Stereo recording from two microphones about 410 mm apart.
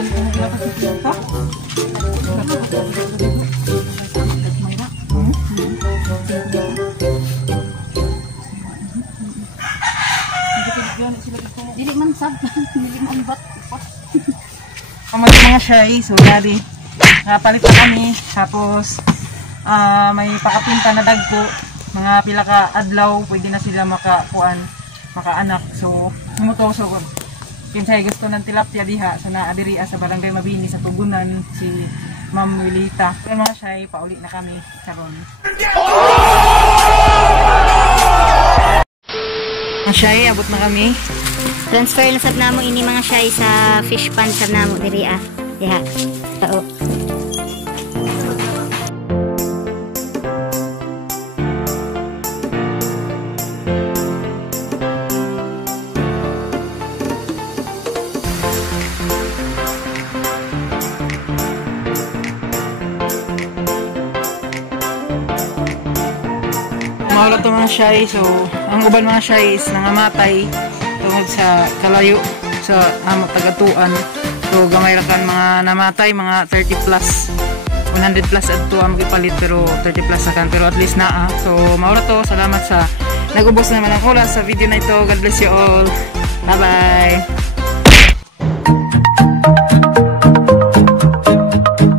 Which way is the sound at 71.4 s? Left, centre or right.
Right.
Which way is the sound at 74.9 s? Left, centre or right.
Right.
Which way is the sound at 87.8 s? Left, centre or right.
Centre.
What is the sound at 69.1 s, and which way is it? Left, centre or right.
Speech, right.